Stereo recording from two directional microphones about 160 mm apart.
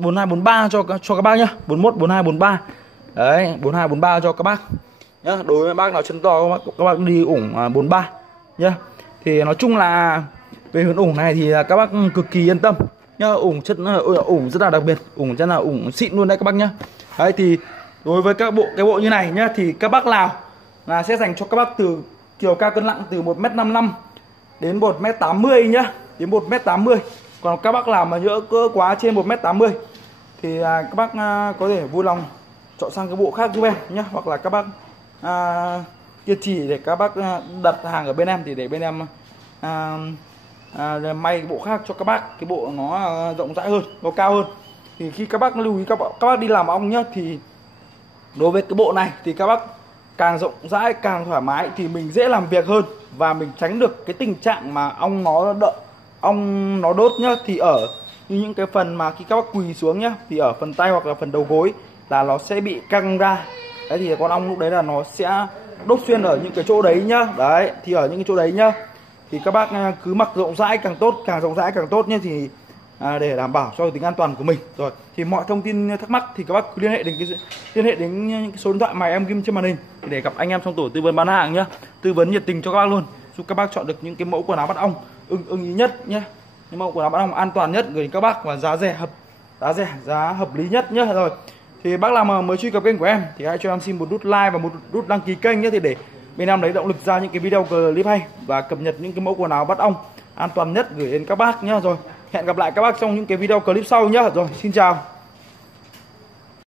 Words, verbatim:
bốn hai bốn ba cho cho các bác nhá. bốn mốt bốn hai bốn ba. Đấy, bốn hai bốn ba cho các bác nhá. Đối với bác nào chân to các bác, các bác đi ủng bốn ba nhá. Thì nói chung là về phần ủng này thì các bác cực kỳ yên tâm nhá. Ủng chất ủng rất là đặc biệt, ủng rất là ủng xịn luôn đấy các bác nhá. Đấy thì đối với các bộ cái bộ như này nhá thì các bác nào là sẽ dành cho các bác từ chiều cao cân nặng từ một mét năm mươi lăm đến một mét tám mươi nhá, đến một mét tám mươi. Còn các bác nào mà nhỡ cỡ quá trên một mét tám mươi thì các bác có thể vui lòng chọn sang cái bộ khác giúp em nhá, hoặc là các bác à, kiên trì để các bác đặt hàng ở bên em thì để bên em à, à, may cái bộ khác cho các bác, cái bộ nó rộng rãi hơn, nó cao hơn. Thì khi các bác lưu ý các bác, các bác đi làm ong nhá, thì đối với cái bộ này thì các bác càng rộng rãi càng thoải mái thì mình dễ làm việc hơn và mình tránh được cái tình trạng mà ong nó đợi ong nó đốt nhá. Thì ở như những cái phần mà khi các bác quỳ xuống nhá thì ở phần tay hoặc là phần đầu gối là nó sẽ bị căng ra. Đấy thì con ong lúc đấy là nó sẽ đốt xuyên ở những cái chỗ đấy nhá. Đấy thì ở những cái chỗ đấy nhá thì các bác cứ mặc rộng rãi càng tốt, càng rộng rãi càng tốt nhé, thì à, để đảm bảo cho tính an toàn của mình. Rồi thì mọi thông tin thắc mắc thì các bác cứ liên hệ đến cái liên hệ đến những cái số điện thoại mà em ghim trên màn hình để gặp anh em trong tổ tư vấn bán hàng nhá, tư vấn nhiệt tình cho các bác luôn, giúp các bác chọn được những cái mẫu quần áo bắt ong ưng ưng ý nhất nhé, những mẫu quần áo bắt ong an toàn nhất gửi các bác và giá rẻ hợp giá rẻ giá hợp lý nhất nhé. Rồi thì bác nào mà mới truy cập kênh của em thì hãy cho em xin một nút like và một nút đăng ký kênh nhé, thì để bên em lấy động lực ra những cái video clip hay và cập nhật những cái mẫu quần áo bắt ong an toàn nhất gửi đến các bác nhé. Rồi hẹn gặp lại các bác trong những cái video clip sau nhé. Rồi xin chào.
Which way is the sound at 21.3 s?
20° left (ahead or behind).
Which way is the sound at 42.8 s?
5° left (ahead or behind).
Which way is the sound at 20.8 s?
10° left (ahead or behind).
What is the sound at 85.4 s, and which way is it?
A man's voice, 10° left (ahead or behind).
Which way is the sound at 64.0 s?
10° left (ahead or behind).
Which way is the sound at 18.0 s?
5° right (ahead or behind).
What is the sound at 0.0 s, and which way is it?
A man's voice, 5° right (ahead or behind).